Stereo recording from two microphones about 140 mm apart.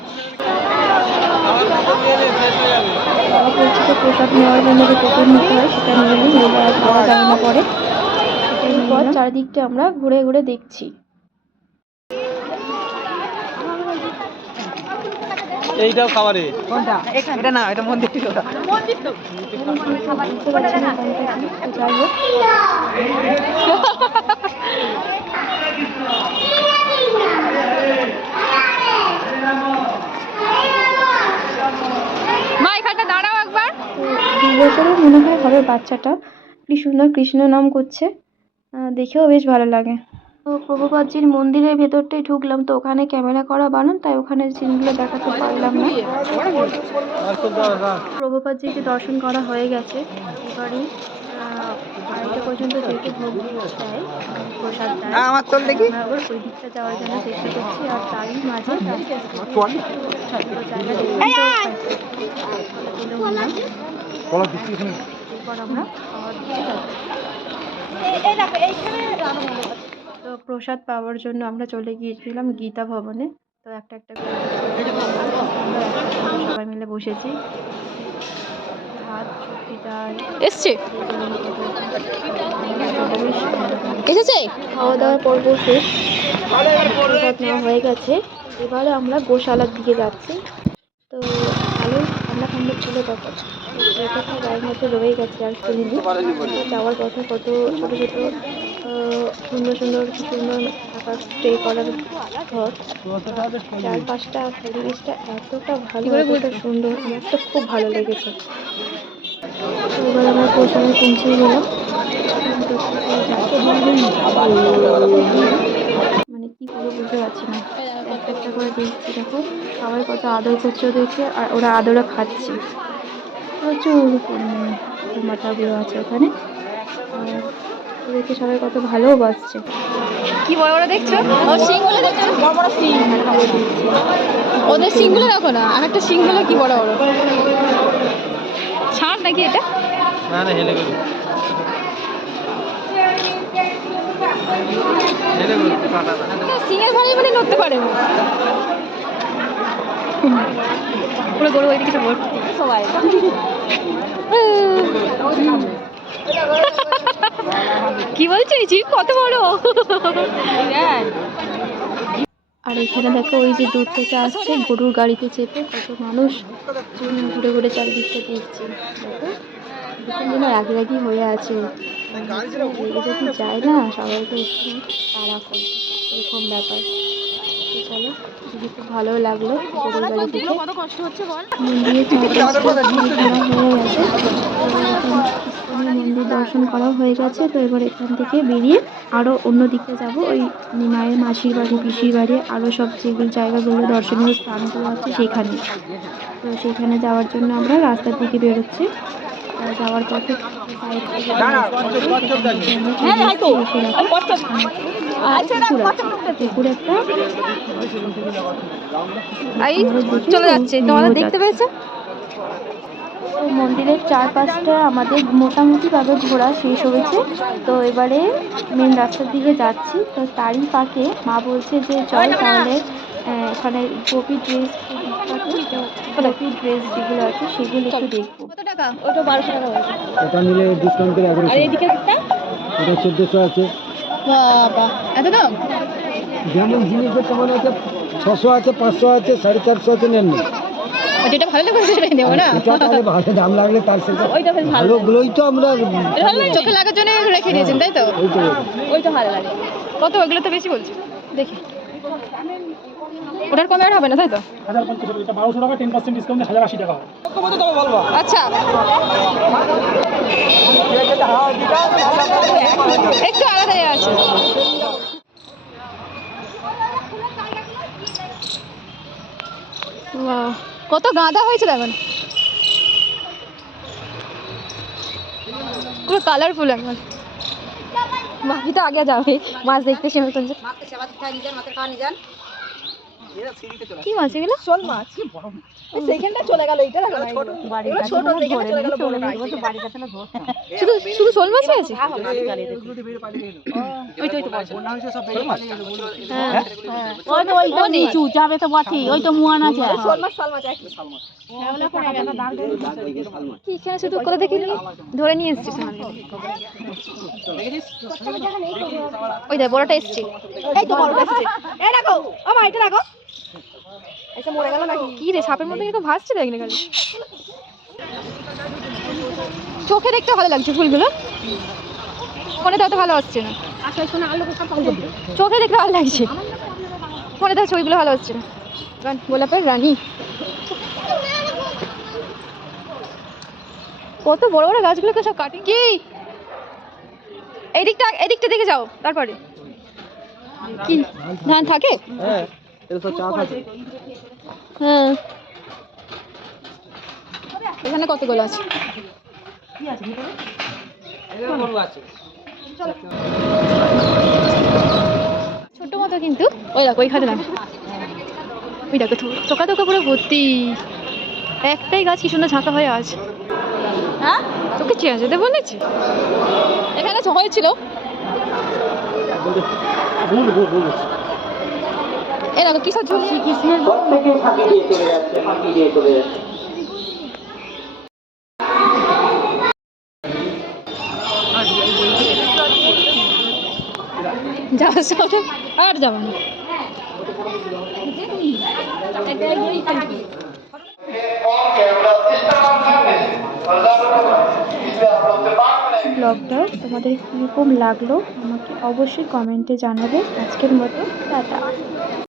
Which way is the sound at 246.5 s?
90° left.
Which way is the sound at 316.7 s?
35° left (ahead or behind).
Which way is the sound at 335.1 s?
5° right (ahead or behind).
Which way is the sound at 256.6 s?
65° left (ahead or behind).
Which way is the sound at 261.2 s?
10° left (ahead or behind).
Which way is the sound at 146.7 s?
15° left (ahead or behind).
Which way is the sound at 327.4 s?
10° left (ahead or behind).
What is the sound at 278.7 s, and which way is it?
A woman's voice, 25° left (ahead or behind).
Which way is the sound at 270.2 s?
5° left (ahead or behind).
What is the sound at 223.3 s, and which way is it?
Speech, 10° right (ahead or behind).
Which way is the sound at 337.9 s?
Centre (ahead or behind).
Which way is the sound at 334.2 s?
20° left (ahead or behind).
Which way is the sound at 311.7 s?
35° left (ahead or behind).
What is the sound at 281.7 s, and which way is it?
Speech, 5° right (ahead or behind).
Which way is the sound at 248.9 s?
25° left (ahead or behind).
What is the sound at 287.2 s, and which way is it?
A woman's voice, 15° left (ahead or behind).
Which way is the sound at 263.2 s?
70° left (ahead or behind).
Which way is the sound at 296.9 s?
35° left (ahead or behind).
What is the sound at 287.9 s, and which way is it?
Speech, 25° left (ahead or behind).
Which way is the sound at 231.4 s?
50° left (ahead or behind).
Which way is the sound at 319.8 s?
20° right (ahead or behind).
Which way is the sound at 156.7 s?
10° left (ahead or behind).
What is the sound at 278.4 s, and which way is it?
Speech, 10° left (ahead or behind).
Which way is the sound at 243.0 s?
40° left (ahead or behind).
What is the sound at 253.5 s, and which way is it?
A woman's voice, 65° left (ahead or behind).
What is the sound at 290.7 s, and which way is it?
Speech, 25° right (ahead or behind).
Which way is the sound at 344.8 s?
35° left (ahead or behind).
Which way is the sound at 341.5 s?
45° left (ahead or behind).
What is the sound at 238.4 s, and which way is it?
Speech, 35° left (ahead or behind).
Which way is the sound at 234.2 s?
70° left (ahead or behind).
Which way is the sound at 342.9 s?
15° left (ahead or behind).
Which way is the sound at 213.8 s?
15° right (ahead or behind).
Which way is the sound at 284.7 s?
30° left (ahead or behind).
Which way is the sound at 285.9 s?
40° left (ahead or behind).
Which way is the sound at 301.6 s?
70° left (ahead or behind).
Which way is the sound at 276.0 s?
5° right (ahead or behind).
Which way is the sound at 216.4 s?
20° right (ahead or behind).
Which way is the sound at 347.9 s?
25° left (ahead or behind).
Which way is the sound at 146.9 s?
30° left (ahead or behind).